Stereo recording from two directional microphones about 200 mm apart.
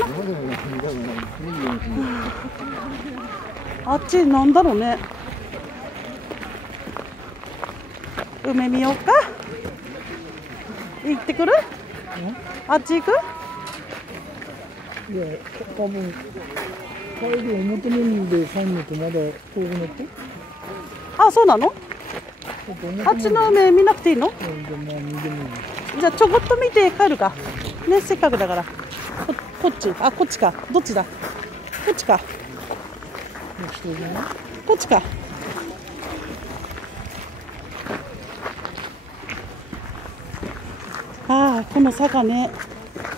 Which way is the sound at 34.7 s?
40° right (ahead or behind).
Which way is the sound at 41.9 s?
25° right (ahead or behind).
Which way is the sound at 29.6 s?
30° right (ahead or behind).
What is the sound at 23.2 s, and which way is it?
Speech, 10° left (ahead or behind).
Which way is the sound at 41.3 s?
25° right (ahead or behind).